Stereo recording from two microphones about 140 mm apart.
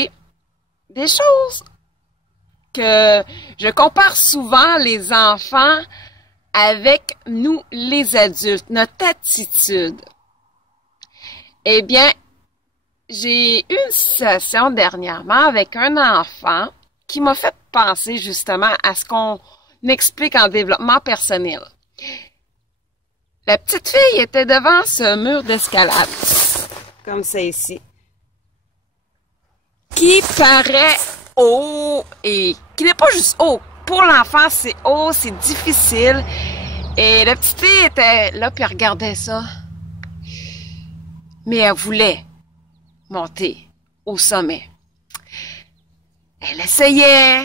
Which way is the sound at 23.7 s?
25° left (ahead or behind).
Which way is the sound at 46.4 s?
25° left (ahead or behind).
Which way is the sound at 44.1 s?
30° left (ahead or behind).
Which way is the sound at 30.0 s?
50° left (ahead or behind).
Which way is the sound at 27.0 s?
55° left (ahead or behind).